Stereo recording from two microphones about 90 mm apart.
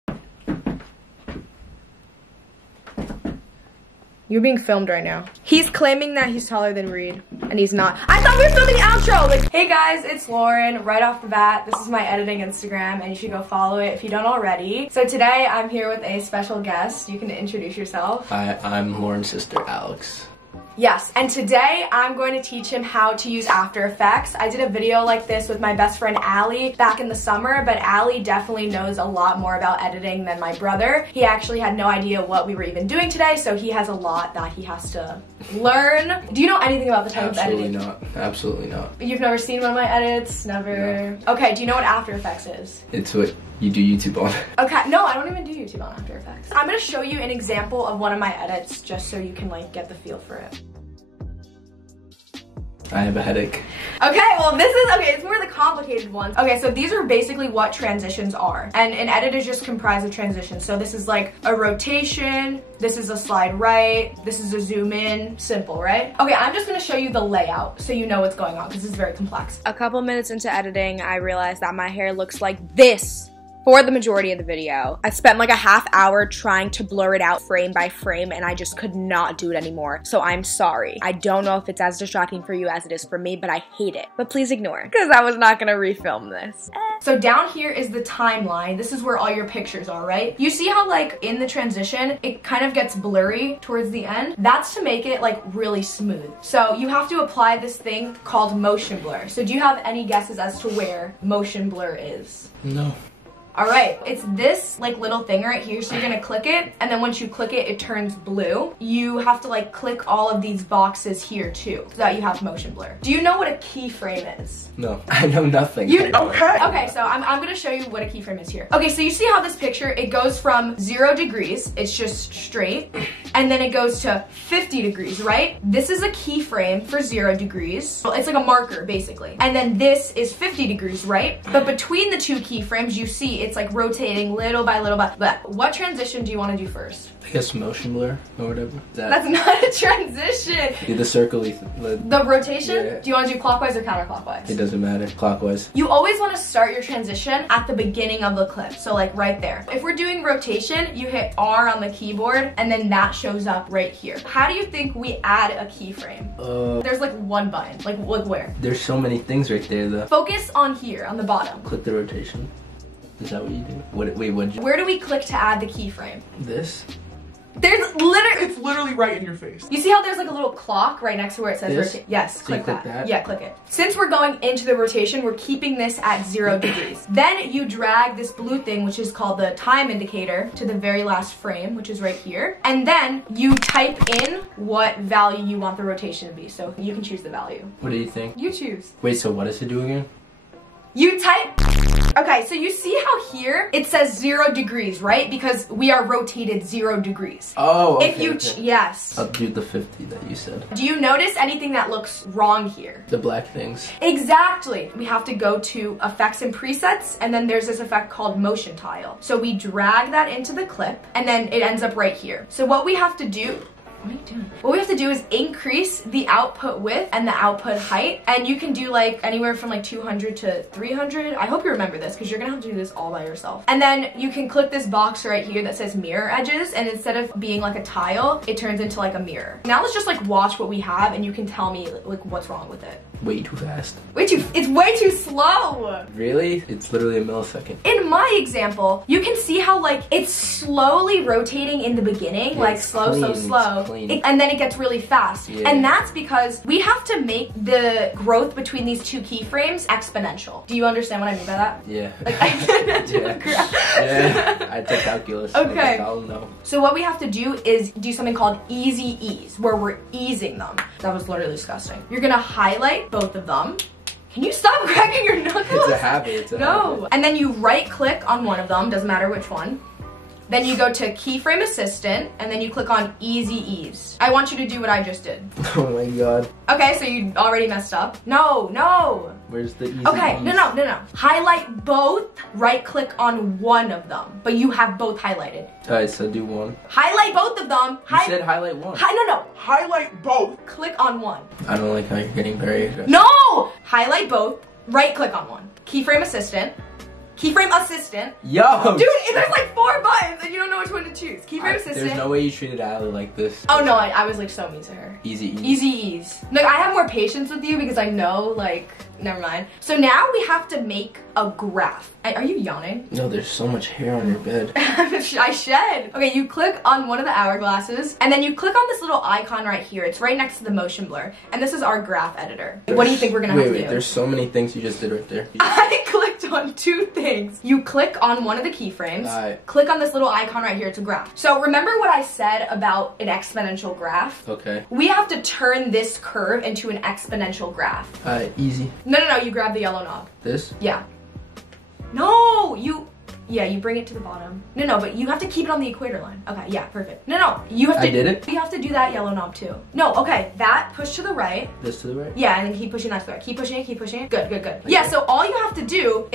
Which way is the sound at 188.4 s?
20° right (ahead or behind).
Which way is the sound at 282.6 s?
15° right (ahead or behind).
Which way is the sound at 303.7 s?
15° right (ahead or behind).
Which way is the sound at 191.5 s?
Centre (ahead or behind).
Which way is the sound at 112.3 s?
5° right (ahead or behind).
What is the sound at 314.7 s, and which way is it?
Speech, 15° right (ahead or behind).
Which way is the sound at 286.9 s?
15° right (ahead or behind).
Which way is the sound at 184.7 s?
15° right (ahead or behind).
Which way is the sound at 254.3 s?
20° right (ahead or behind).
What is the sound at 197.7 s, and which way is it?
A woman's voice, 20° right (ahead or behind).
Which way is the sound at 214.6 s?
15° right (ahead or behind).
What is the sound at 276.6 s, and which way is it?
A woman's voice, 15° right (ahead or behind).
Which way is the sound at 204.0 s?
15° right (ahead or behind).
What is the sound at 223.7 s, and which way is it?
A woman's voice, 15° right (ahead or behind).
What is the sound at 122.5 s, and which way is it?
A woman's voice, 15° right (ahead or behind).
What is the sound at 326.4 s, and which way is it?
Speech, 20° right (ahead or behind).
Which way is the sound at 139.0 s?
15° right (ahead or behind).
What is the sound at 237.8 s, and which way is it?
Speech, 10° right (ahead or behind).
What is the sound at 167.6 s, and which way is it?
A woman's voice, 15° right (ahead or behind).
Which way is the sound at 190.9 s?
15° right (ahead or behind).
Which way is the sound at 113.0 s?
20° right (ahead or behind).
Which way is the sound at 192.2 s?
15° right (ahead or behind).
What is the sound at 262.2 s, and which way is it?
A woman's voice, 15° right (ahead or behind).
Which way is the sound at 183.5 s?
Centre (ahead or behind).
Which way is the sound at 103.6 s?
15° right (ahead or behind).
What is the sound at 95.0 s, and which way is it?
A woman's voice, 15° right (ahead or behind).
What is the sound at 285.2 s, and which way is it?
Speech, 15° right (ahead or behind).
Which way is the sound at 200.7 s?
15° right (ahead or behind).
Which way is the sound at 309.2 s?
15° right (ahead or behind).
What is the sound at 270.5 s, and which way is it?
A woman's voice, 15° right (ahead or behind).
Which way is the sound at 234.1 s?
15° right (ahead or behind).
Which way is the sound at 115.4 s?
20° right (ahead or behind).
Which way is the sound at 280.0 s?
15° right (ahead or behind).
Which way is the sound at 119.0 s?
15° right (ahead or behind).